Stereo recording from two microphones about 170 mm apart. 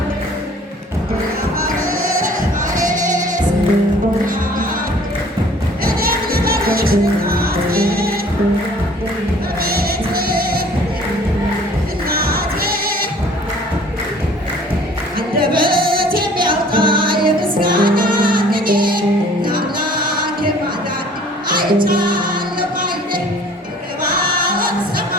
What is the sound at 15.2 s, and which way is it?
Singing, 60° right (ahead or behind).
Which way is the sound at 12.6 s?
60° right (ahead or behind).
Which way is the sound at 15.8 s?
60° right (ahead or behind).